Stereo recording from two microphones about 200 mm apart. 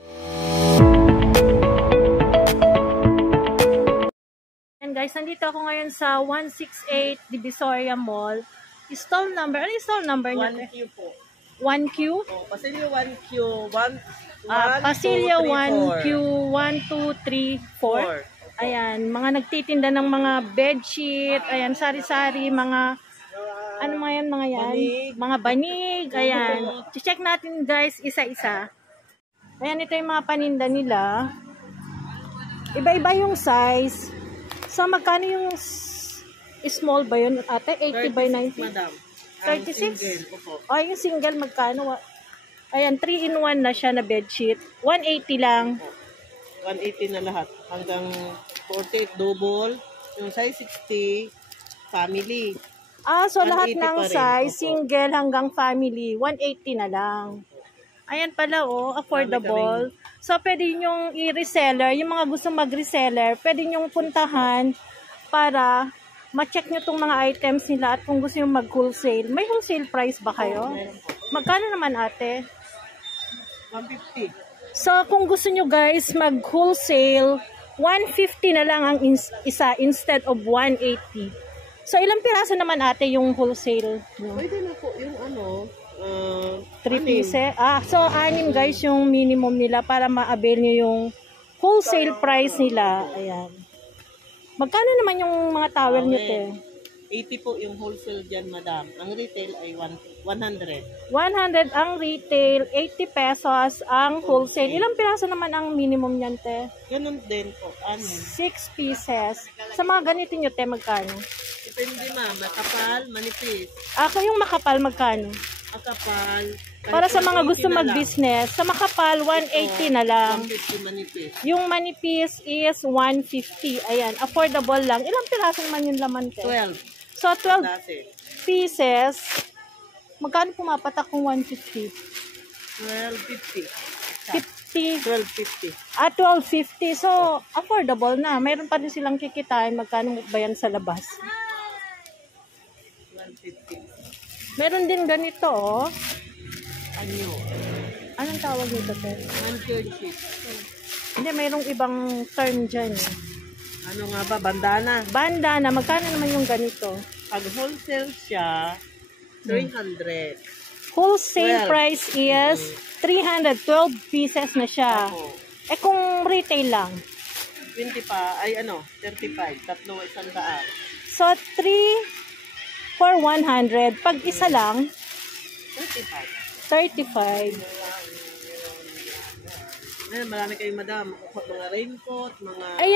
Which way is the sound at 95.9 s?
25° right (ahead or behind).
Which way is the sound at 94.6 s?
20° left (ahead or behind).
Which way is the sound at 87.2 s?
10° left (ahead or behind).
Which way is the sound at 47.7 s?
20° right (ahead or behind).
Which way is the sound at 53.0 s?
20° left (ahead or behind).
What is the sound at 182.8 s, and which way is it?
Speech, 20° left (ahead or behind).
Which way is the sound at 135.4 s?
15° right (ahead or behind).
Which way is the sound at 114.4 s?
5° left (ahead or behind).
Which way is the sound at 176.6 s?
20° left (ahead or behind).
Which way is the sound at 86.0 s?
35° right (ahead or behind).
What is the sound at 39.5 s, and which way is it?
Speech, 10° left (ahead or behind).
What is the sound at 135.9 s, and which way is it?
Speech, 10° left (ahead or behind).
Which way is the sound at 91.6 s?
15° left (ahead or behind).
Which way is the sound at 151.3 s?
5° left (ahead or behind).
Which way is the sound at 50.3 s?
20° right (ahead or behind).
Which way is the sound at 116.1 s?
45° right (ahead or behind).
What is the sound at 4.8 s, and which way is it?
A woman's voice, 10° left (ahead or behind).